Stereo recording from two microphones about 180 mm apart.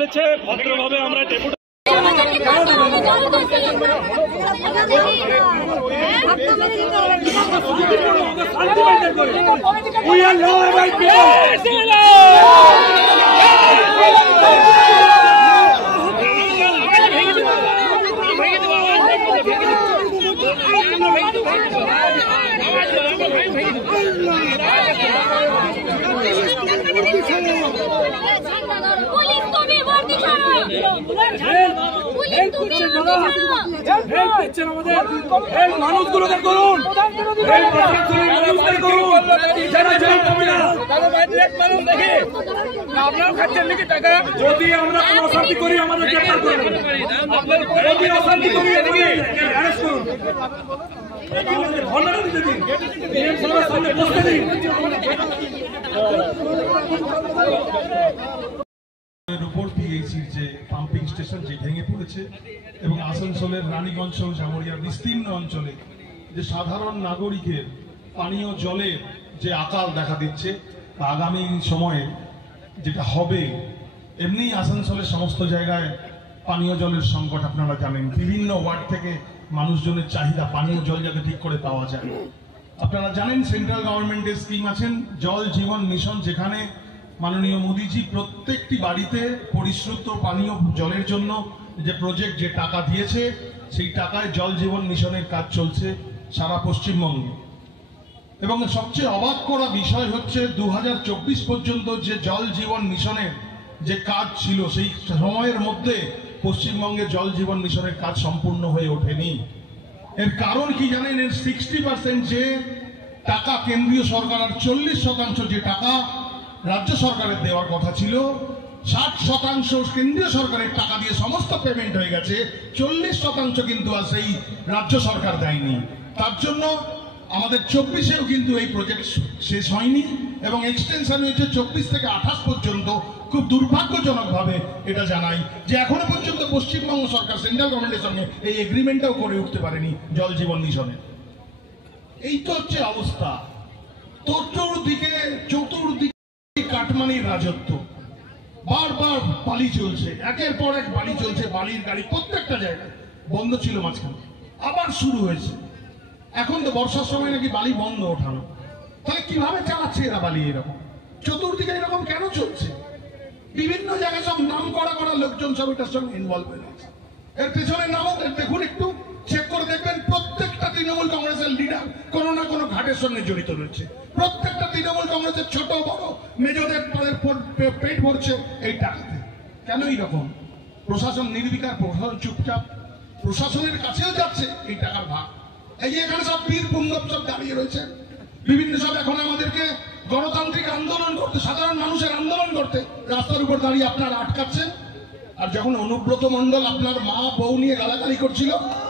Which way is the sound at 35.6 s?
Centre (ahead or behind).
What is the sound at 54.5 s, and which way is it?
Speech, 50° right (ahead or behind).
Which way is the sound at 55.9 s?
40° right (ahead or behind).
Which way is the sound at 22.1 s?
55° right (ahead or behind).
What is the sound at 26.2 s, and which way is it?
Chatter, 60° right (ahead or behind).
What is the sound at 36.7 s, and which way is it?
Speech, 20° right (ahead or behind).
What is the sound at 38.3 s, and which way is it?
A man's voice, 70° right (ahead or behind).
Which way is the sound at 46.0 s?
70° right (ahead or behind).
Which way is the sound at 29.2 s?
35° right (ahead or behind).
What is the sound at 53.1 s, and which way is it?
Speech, centre (ahead or behind).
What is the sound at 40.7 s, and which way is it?
Speech, 50° right (ahead or behind).